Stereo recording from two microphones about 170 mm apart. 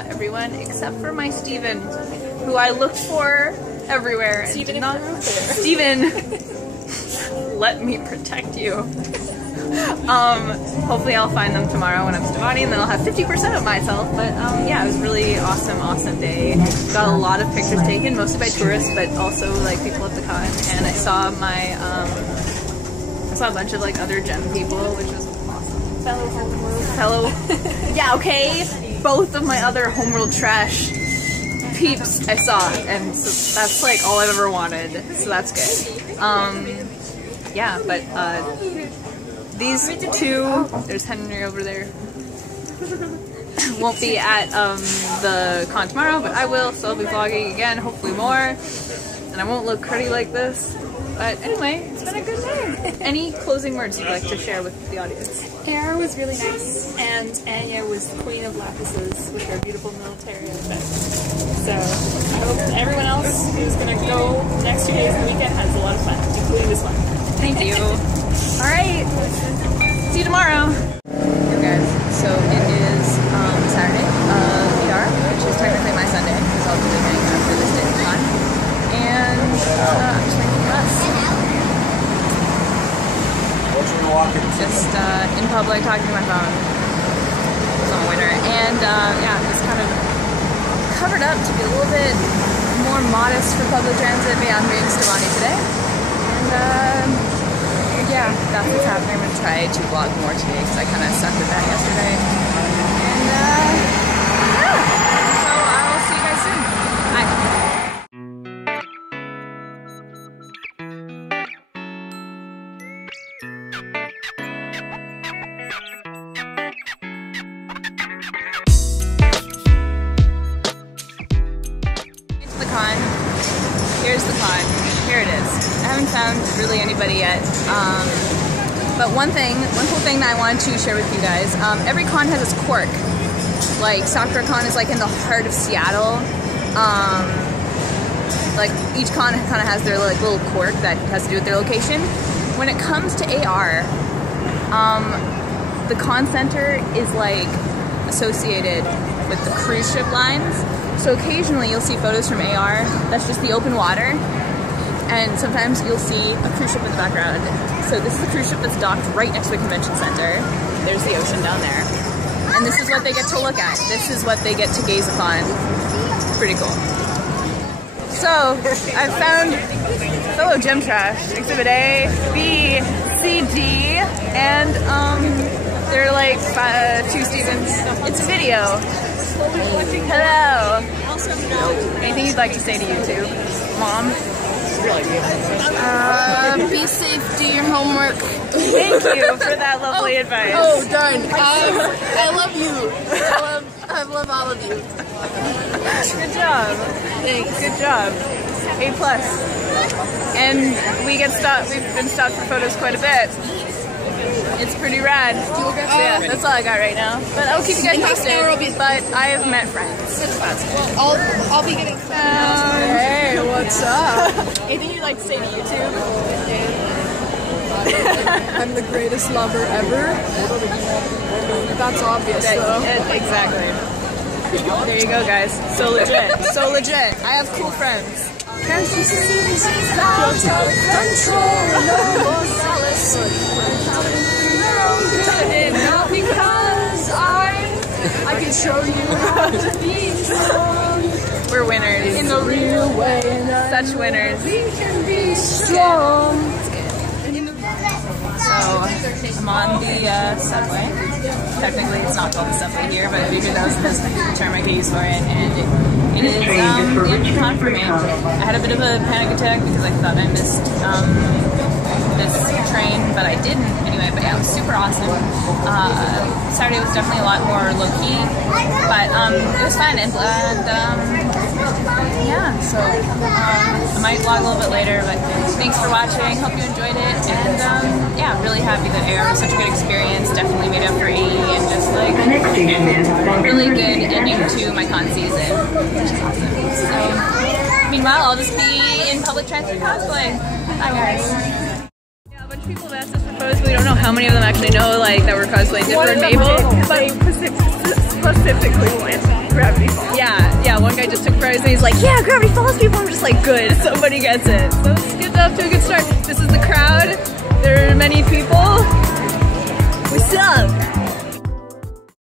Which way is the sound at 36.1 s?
10° left (ahead or behind).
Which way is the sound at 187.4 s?
30° right (ahead or behind).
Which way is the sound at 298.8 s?
Centre (ahead or behind).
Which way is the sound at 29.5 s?
10° left (ahead or behind).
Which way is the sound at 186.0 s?
10° right (ahead or behind).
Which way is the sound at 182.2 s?
15° right (ahead or behind).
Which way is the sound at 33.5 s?
5° right (ahead or behind).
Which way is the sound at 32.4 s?
5° left (ahead or behind).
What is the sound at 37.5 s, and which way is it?
Speech, 5° left (ahead or behind).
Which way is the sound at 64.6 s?
25° right (ahead or behind).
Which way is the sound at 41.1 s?
5° left (ahead or behind).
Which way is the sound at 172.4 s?
50° right (ahead or behind).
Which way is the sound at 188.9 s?
10° right (ahead or behind).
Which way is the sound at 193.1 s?
5° right (ahead or behind).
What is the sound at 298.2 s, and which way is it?
Speech, 15° left (ahead or behind).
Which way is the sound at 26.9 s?
10° left (ahead or behind).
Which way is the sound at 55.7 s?
20° right (ahead or behind).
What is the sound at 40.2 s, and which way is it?
A woman's voice, 15° right (ahead or behind).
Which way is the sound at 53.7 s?
5° left (ahead or behind).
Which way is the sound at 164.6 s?
60° right (ahead or behind).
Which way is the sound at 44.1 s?
10° left (ahead or behind).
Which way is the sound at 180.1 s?
5° right (ahead or behind).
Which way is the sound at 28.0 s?
10° right (ahead or behind).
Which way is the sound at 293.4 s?
5° right (ahead or behind).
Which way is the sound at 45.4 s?
5° left (ahead or behind).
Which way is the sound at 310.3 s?
10° right (ahead or behind).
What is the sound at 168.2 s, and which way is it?
Speech, centre (ahead or behind).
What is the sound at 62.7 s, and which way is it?
Speech, 25° right (ahead or behind).